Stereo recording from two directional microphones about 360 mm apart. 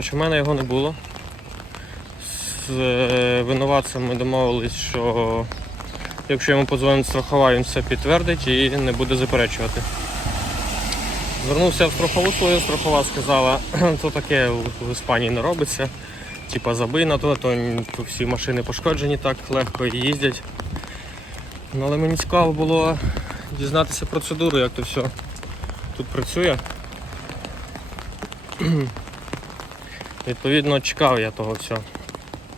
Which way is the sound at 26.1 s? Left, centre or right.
Centre.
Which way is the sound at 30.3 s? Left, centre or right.
Centre.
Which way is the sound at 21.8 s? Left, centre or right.
Centre.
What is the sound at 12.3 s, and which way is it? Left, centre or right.
Speech, right.